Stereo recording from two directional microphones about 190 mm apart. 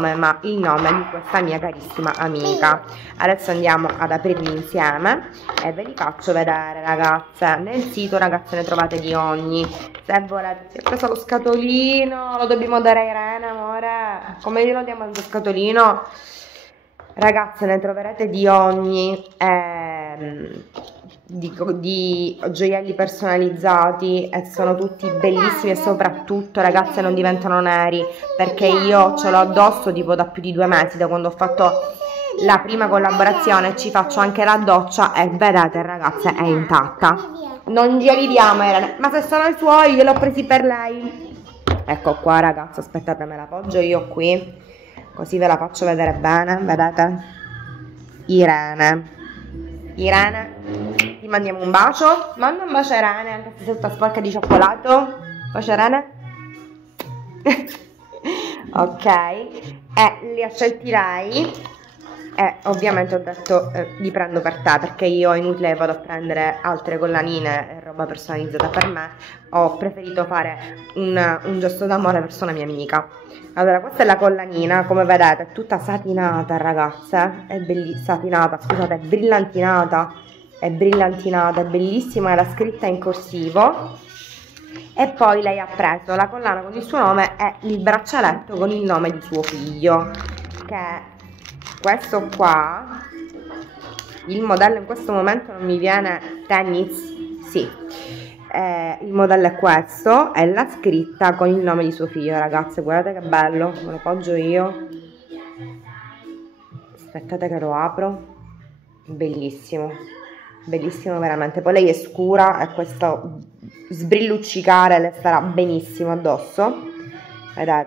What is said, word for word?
ma il nome di questa mia carissima amica. Adesso andiamo ad aprirli insieme e ve li faccio vedere, ragazze. Nel sito, ragazze, ne trovate di ogni. Se volete, si è preso lo scatolino, lo dobbiamo dare a Irene, amore. Come glielo diamo lo scatolino? Ragazze, ne troverete di ogni, ehm, di, di gioielli personalizzati, e sono tutti bellissimi, e soprattutto, ragazze, non diventano neri, perché io ce l'ho addosso tipo da più di due mesi, da quando ho fatto la prima collaborazione. Ci faccio anche la doccia e vedete, ragazze, è intatta. Non glieli diamo, Irene, ma se sono i suoi gliel'ho presi per lei. Ecco qua, ragazze, aspettate, me la appoggio io qui, così ve la faccio vedere bene. Vedete? Irene, Irene, ti mandiamo un bacio. Manda un bacio a Irene, anche se sei tutta sporca di cioccolato. Bacio Irene. Ok, e li ha scelti lei, e ovviamente ho detto eh, li prendo per te, perché io è inutile vado a prendere altre collanine e roba personalizzata per me. Ho preferito fare un, un gesto d'amore verso una mia amica. Allora, questa è la collanina, come vedete, è tutta satinata, ragazze, è bellissima, satinata, scusate, è brillantinata, è brillantinata, è bellissima, è la scritta in corsivo. E poi lei ha preso la collana con il suo nome e il braccialetto con il nome di suo figlio, che è questo qua. Il modello in questo momento non mi viene, tennis, sì, eh, il modello è questo, è la scritta con il nome di suo figlio, ragazze, guardate che bello. Me lo appoggio io, aspettate che lo apro, bellissimo, bellissimo veramente. Poi lei è scura e questo sbrilluccicare le starà benissimo addosso, vedete.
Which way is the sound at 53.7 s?
20° right (ahead or behind).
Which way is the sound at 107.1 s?
10° right (ahead or behind).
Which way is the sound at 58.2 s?
15° right (ahead or behind).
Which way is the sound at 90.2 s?
10° right (ahead or behind).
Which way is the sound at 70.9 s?
10° right (ahead or behind).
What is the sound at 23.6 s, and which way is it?
A woman's voice, 15° right (ahead or behind).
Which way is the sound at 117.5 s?
Centre (ahead or behind).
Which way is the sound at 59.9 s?
15° right (ahead or behind).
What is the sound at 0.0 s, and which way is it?
A woman's voice, 5° right (ahead or behind).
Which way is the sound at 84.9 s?
Centre (ahead or behind).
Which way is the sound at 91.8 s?
10° right (ahead or behind).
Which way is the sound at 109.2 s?
10° right (ahead or behind).